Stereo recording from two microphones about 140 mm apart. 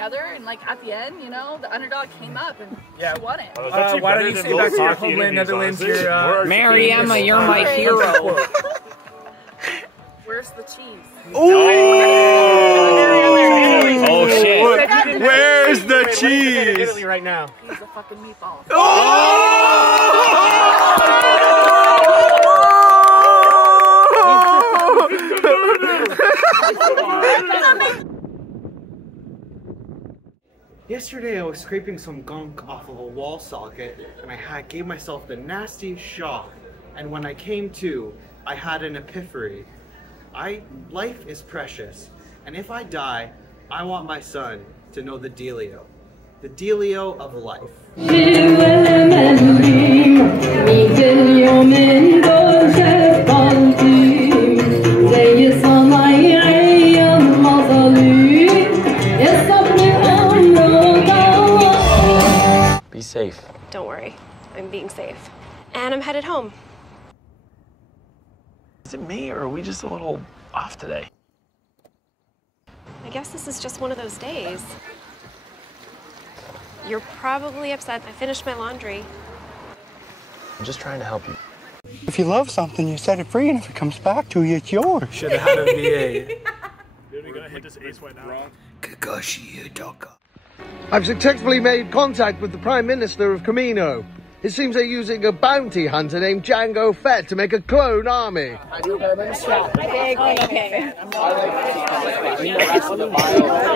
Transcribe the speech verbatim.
And like at the end, you know, the underdog came up and yeah. she won it. Uh, uh, why don't you stay back to your homeland, Netherlands? Your, uh, Mary Emma, you're my hero. Where's the cheese? Ooh! Oh shit! Where's the cheese? Italy right now. He's a fucking meatball. Oh! Yesterday I was scraping some gunk off of a wall socket and I had, gave myself the nastiest shock, and when I came to, I had an epiphany. I, life is precious, and if I die, I want my son to know the dealio. The dealio of life. Be safe. Don't worry, I'm being safe. And I'm headed home. Is it me, or are we just a little off today? I guess this is just one of those days. You're probably upset I finished my laundry. I'm just trying to help you. If you love something, you set it free, and if it comes back to you, it's yours. Should have had a V A. We're gonna hit this ace right now. Kakashi Udoka. I've successfully made contact with the Prime Minister of Kamino. It seems they're using a bounty hunter named Jango Fett to make a clone army. I do, but I'm in a strap. Okay, okay.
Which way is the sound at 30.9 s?
10° right (ahead or behind).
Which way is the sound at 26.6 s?
35° right (ahead or behind).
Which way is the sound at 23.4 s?
20° right (ahead or behind).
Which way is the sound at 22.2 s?
Centre (ahead or behind).